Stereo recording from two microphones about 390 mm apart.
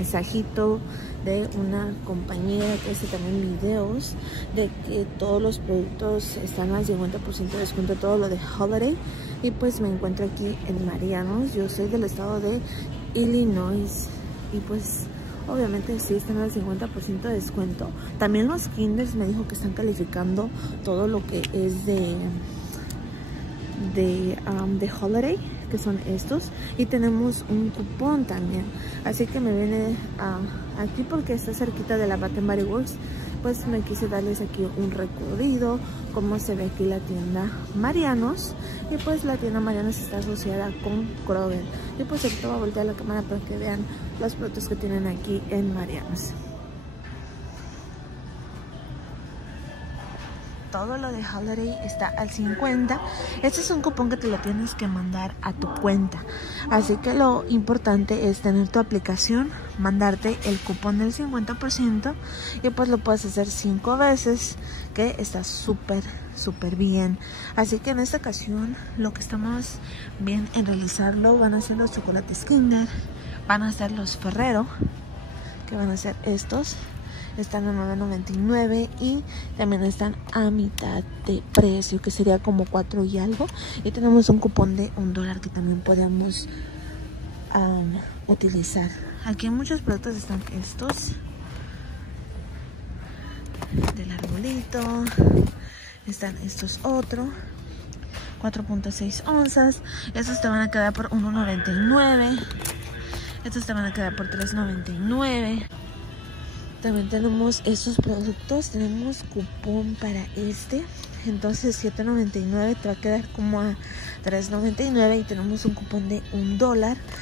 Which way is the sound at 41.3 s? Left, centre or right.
Centre.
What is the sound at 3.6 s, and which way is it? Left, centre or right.
A woman's voice, centre.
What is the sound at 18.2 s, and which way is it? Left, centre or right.
A woman's voice, centre.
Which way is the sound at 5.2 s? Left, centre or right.
Centre.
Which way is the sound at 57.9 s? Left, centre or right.
Centre.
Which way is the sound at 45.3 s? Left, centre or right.
Centre.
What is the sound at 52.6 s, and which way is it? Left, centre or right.
A woman's voice, centre.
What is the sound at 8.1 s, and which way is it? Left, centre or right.
A woman's voice, centre.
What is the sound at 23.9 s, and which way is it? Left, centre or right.
A woman's voice, centre.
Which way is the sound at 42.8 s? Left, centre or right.
Centre.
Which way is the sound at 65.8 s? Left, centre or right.
Centre.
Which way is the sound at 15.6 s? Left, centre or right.
Centre.